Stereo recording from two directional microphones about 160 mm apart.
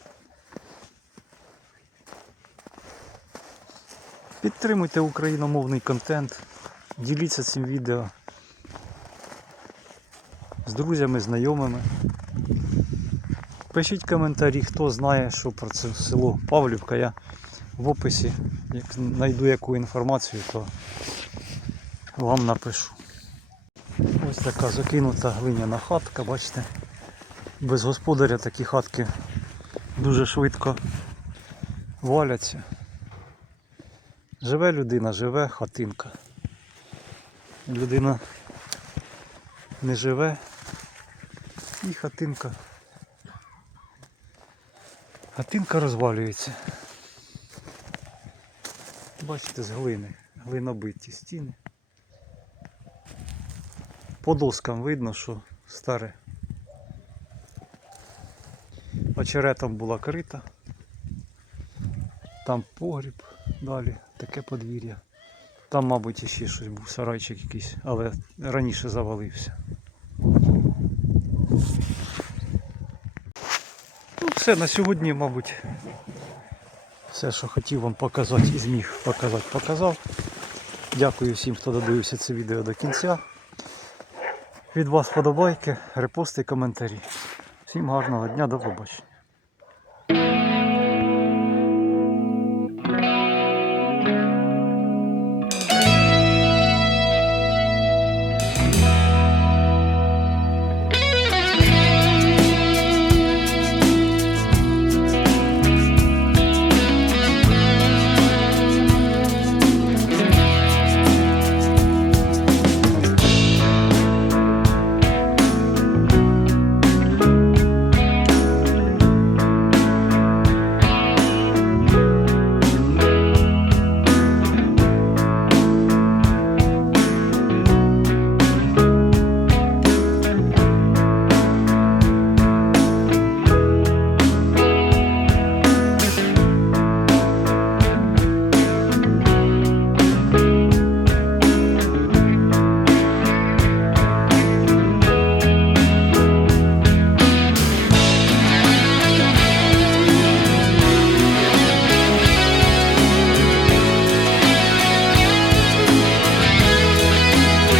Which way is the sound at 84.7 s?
15° right (ahead or behind).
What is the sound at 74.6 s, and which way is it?
Speech, 10° right (ahead or behind).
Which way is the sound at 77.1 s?
30° right (ahead or behind).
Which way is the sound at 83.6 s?
20° right (ahead or behind).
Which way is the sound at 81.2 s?
35° right (ahead or behind).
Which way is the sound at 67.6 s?
15° right (ahead or behind).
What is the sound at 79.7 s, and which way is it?
Speech, 30° right (ahead or behind).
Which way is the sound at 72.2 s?
Centre (ahead or behind).